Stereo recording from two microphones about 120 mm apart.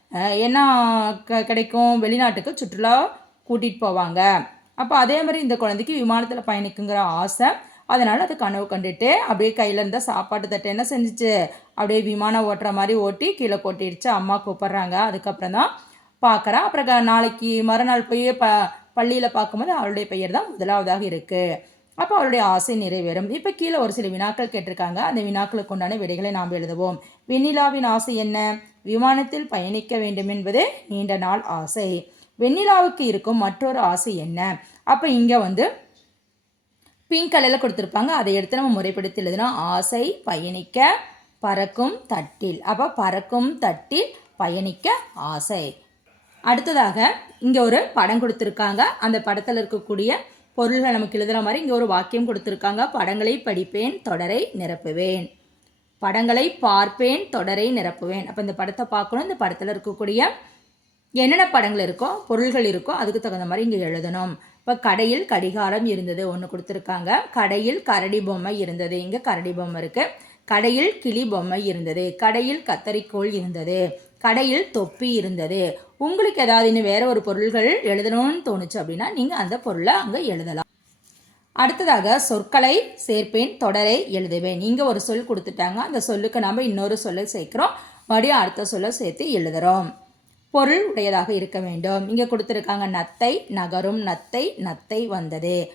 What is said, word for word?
என்ன க கிடைக்கும் வெளிநாட்டுக்கு சுற்றுலா கூட்டிகிட்டு போவாங்க. அப்போ அதே மாதிரி இந்த குழந்தைக்கு விமானத்தில் பயணிக்குங்கிற ஆசை. அதனால் அது கனவு கண்டுட்டு அப்படியே கையில் இருந்தால் சாப்பாட்டு தட்டை என்ன செஞ்சிச்சு, அப்படியே விமானம் ஓட்டுற மாதிரி ஓட்டி கீழே கொட்டிடுச்சு. அம்மா கூப்பிட்றாங்க. அதுக்கப்புறம் தான் பார்க்குறா. அப்புறம் நாளைக்கு மறுநாள் போய் ப பள்ளியில் பார்க்கும்போது அவளுடைய பெயர் தான் முதலாவதாக இருக்குது. அப்போ அவளுடைய ஆசை நிறைவேறும். இப்போ கீழே ஒரு சில வினாக்கள் கேட்டிருக்காங்க. அந்த வினாக்களுக்கு உண்டான விடைகளை நாம் எழுதுவோம். வெண்ணிலாவின் ஆசை என்ன? விமானத்தில் பயணிக்க வேண்டும் என்பது நீண்ட நாள் ஆசை. வெண்ணிலாவுக்கு இருக்கும் மற்றொரு ஆசை என்ன? அப்போ இங்கே வந்து பிங்க் கலரில் கொடுத்துருப்பாங்க. அதை எடுத்து நம்ம முறைப்படுத்தி எழுதுனா ஆசை பயணிக்க பறக்கும் தட்டில். அப்போ பறக்கும் தட்டில் பயணிக்க ஆசை. அடுத்ததாக இங்கே ஒரு படம் கொடுத்துருக்காங்க. அந்த படத்தில் இருக்கக்கூடிய பொருள்கள் நமக்கு எழுதுகிற மாதிரி இங்கே ஒரு வாக்கியம் கொடுத்துருக்காங்க. படங்களை படிப்பேன், தொடரை நிரப்புவேன். படங்களை பார்ப்பேன், தொடரை நிரப்புவேன். அப்போ இந்த படத்தை பார்க்கணும். இந்த படத்தில் இருக்கக்கூடிய என்னென்ன படங்கள் இருக்கோ பொருள்கள் இருக்கோ அதுக்கு தகுந்த மாதிரி இங்கே எழுதணும். இப்போ கடையில் கடிகாரம் இருந்தது ஒன்று கொடுத்துருக்காங்க. கடையில் கரடி பொம்மை இருந்தது. இங்கே கரடி பொம்மை இருக்குது. கடையில் கிளி பொம்மை இருந்தது. கடையில் கத்தரிக்கோள் இருந்தது. கடையில் தொப்பி இருந்தது. உங்களுக்கு ஏதாவது இன்னும் வேறு ஒரு பொருள்கள் எழுதணும்னு தோணுச்சு அப்படின்னா நீங்கள் அந்த பொருளை அங்கே எழுதலாம். அடுத்ததாக சொற்களை சேர்ப்பேன், தொடரை எழுதுவேன். இங்கே ஒரு சொல் கொடுத்துட்டாங்க. அந்த சொல்லுக்கு நம்ம இன்னொரு சொல்லை சேர்க்குறோம். மறுபடியும் அடுத்த சொல்லை சேர்த்து எழுதுகிறோம். பொருள் உடையதாக இருக்க வேண்டும். இங்கே கொடுத்துருக்காங்க நத்தை நகரும், நத்தை நத்தை வந்தது.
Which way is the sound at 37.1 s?
20° left (ahead or behind).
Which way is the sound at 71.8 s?
20° left (ahead or behind).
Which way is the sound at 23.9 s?
20° left (ahead or behind).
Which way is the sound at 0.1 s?
20° left (ahead or behind).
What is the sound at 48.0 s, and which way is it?
A woman's voice, 20° left (ahead or behind).